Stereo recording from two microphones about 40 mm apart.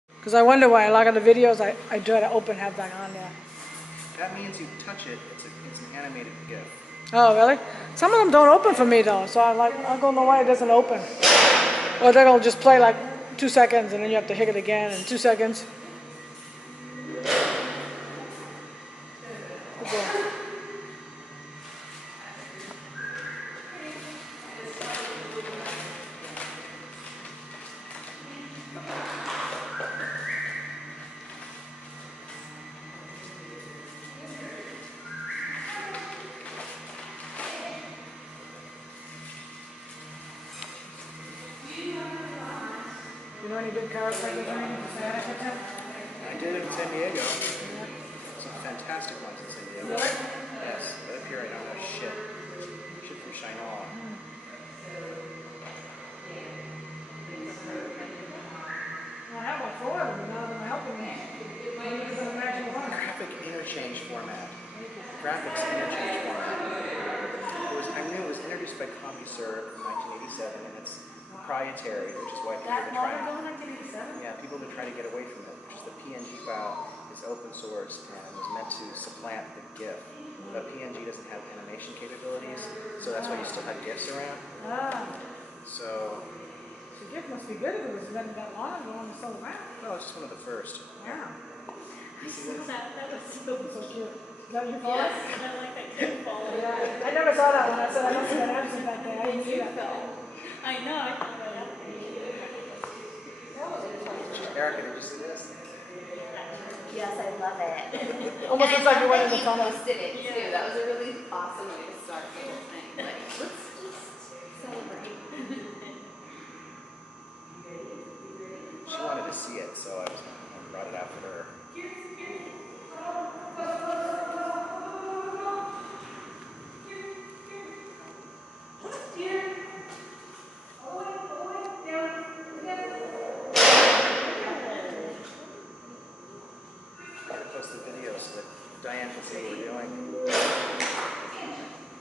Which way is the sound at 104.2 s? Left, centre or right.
Left.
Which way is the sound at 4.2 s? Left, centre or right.
Left.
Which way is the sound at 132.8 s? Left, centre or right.
Right.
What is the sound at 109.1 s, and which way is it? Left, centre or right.
A woman's voice, left.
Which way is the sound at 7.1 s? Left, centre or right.
Centre.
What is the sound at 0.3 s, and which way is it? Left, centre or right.
A woman's voice, centre.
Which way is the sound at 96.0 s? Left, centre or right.
Left.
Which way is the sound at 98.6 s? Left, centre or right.
Left.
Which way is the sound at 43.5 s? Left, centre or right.
Centre.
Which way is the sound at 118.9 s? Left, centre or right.
Left.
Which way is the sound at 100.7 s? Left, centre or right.
Left.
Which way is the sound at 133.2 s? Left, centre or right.
Right.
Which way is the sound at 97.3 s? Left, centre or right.
Left.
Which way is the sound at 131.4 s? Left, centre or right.
Centre.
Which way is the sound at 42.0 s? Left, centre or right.
Centre.